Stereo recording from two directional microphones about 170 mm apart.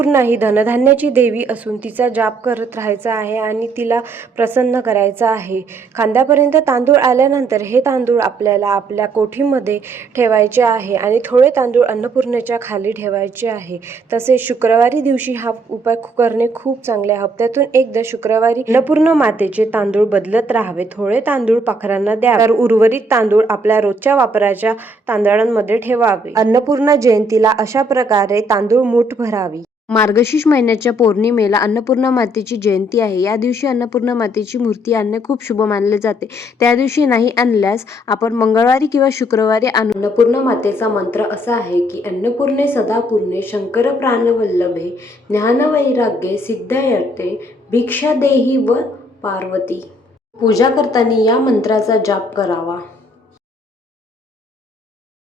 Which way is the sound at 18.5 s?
15° right (ahead or behind).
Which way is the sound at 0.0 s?
15° right (ahead or behind).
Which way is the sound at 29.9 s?
15° left (ahead or behind).